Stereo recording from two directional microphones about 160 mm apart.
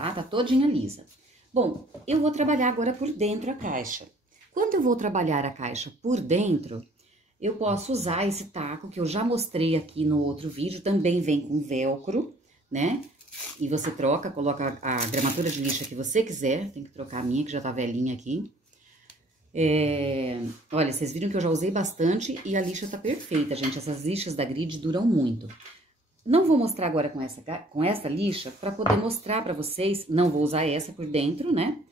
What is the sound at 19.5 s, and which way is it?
Speech, 45° right (ahead or behind).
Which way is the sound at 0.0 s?
30° right (ahead or behind).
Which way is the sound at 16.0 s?
50° right (ahead or behind).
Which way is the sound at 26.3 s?
40° right (ahead or behind).